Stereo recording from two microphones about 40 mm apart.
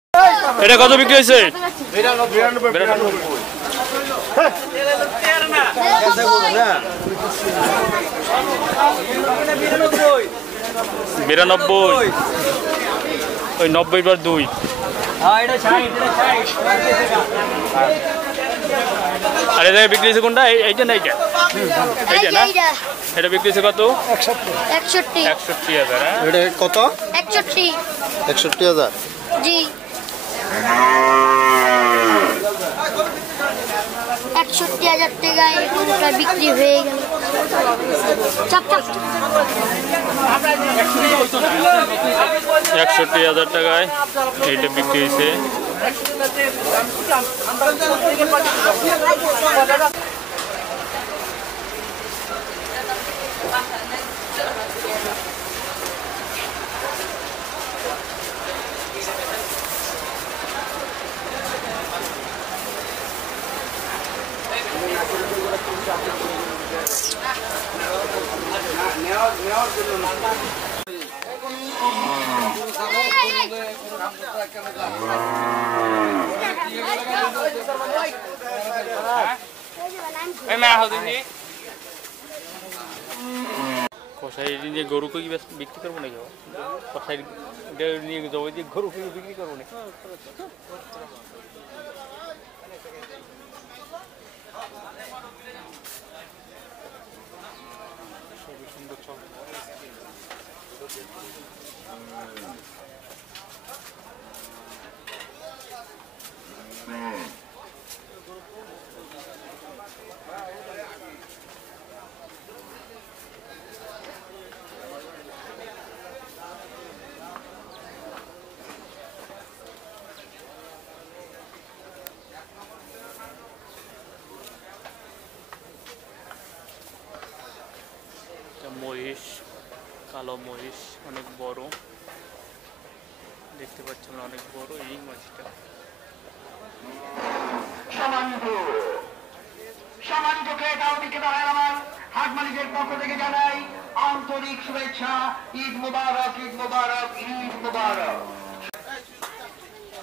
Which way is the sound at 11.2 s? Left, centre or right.
Centre.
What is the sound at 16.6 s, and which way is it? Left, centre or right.
Speech, centre.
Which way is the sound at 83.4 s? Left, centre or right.
Right.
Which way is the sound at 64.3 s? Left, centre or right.
Centre.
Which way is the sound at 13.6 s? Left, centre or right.
Centre.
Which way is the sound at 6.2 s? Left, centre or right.
Centre.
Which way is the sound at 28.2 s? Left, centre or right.
Centre.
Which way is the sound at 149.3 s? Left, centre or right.
Centre.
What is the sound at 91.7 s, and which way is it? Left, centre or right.
Chatter, centre.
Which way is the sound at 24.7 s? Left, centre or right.
Centre.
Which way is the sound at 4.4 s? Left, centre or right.
Centre.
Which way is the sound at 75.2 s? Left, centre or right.
Centre.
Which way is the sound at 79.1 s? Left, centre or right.
Left.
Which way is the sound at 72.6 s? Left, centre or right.
Centre.